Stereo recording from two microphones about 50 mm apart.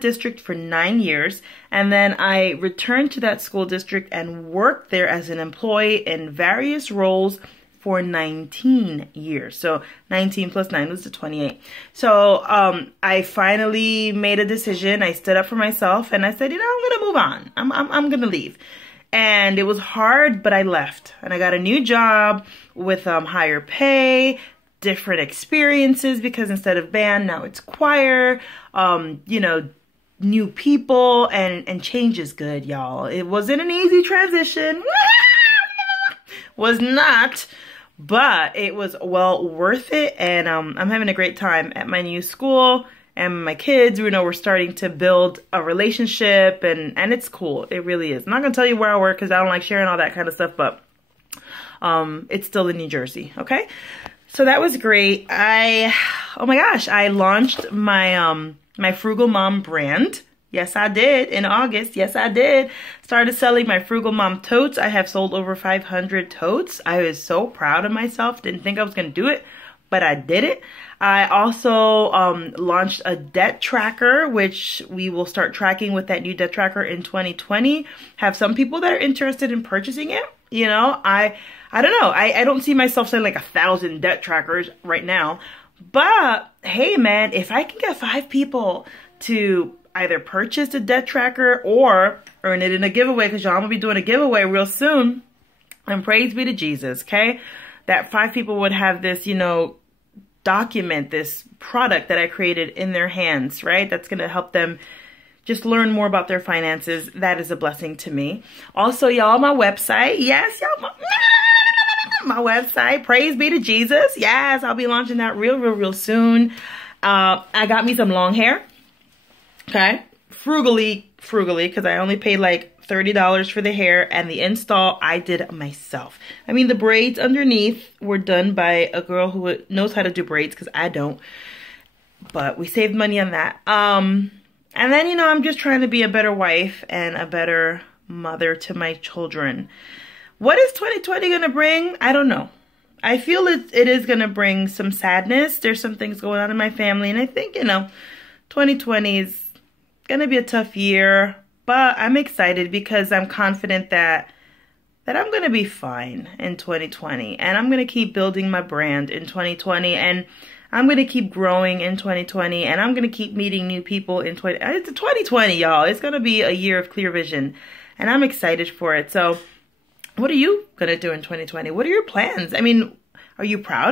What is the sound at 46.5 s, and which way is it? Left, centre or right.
Speech, right.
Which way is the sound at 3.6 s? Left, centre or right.
Centre.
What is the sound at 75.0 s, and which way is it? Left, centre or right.
Speech, right.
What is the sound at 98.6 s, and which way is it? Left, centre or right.
Speech, right.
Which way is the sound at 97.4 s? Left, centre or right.
Right.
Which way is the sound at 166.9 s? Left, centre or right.
Right.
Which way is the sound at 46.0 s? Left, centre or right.
Centre.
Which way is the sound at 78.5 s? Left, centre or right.
Centre.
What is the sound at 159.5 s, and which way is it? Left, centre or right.
Speech, right.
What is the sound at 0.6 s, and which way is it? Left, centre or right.
Speech, centre.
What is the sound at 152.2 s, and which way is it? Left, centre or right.
Speech, centre.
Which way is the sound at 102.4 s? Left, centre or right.
Right.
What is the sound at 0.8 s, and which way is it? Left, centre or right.
Speech, right.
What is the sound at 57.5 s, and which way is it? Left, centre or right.
Speech, right.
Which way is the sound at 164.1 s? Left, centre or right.
Right.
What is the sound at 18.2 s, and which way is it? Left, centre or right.
Speech, centre.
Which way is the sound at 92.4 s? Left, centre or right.
Right.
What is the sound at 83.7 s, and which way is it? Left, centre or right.
Speech, right.